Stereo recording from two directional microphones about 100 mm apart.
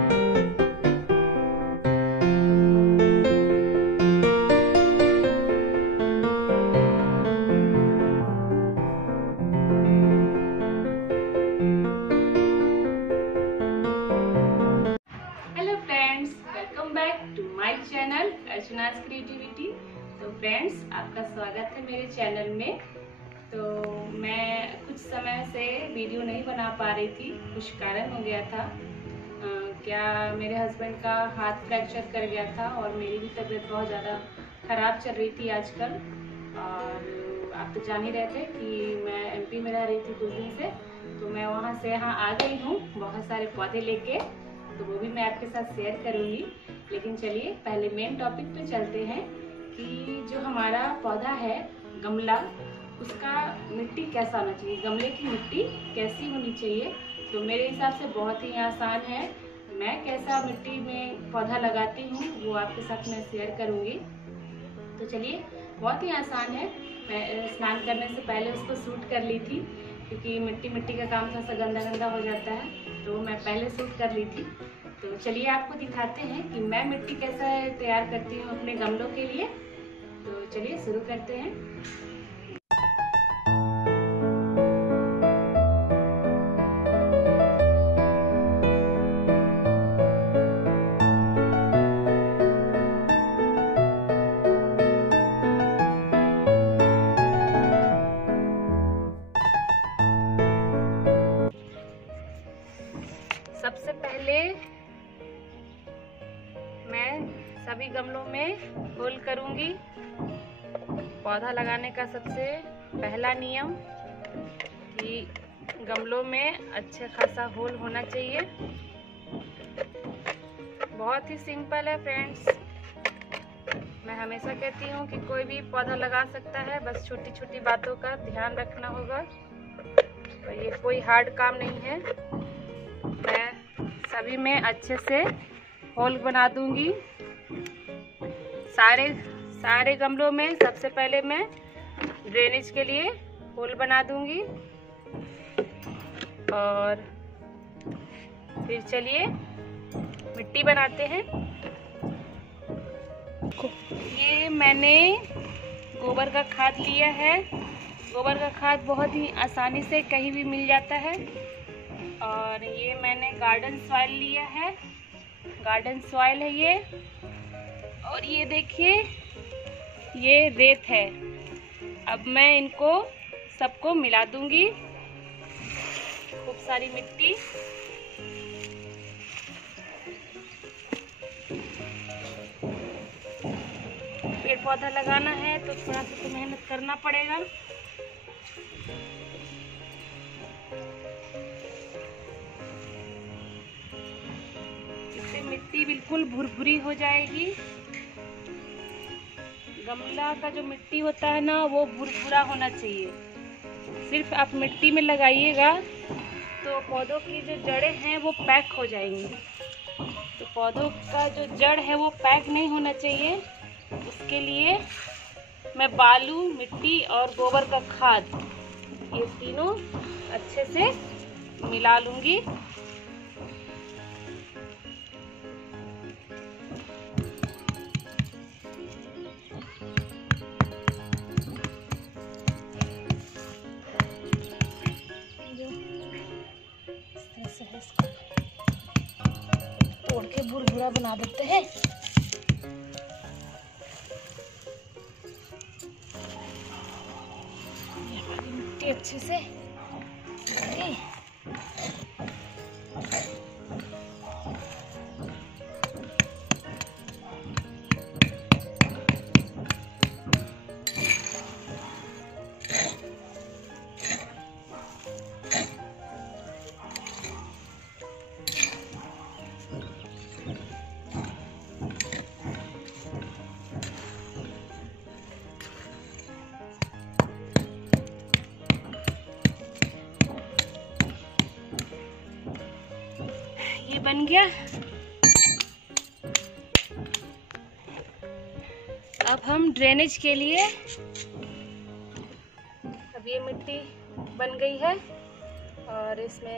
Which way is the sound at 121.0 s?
10° left (ahead or behind).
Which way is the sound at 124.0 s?
5° left (ahead or behind).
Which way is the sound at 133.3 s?
10° left (ahead or behind).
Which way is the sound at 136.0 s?
30° left (ahead or behind).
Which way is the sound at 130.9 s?
15° left (ahead or behind).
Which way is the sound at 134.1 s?
15° left (ahead or behind).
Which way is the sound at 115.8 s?
20° left (ahead or behind).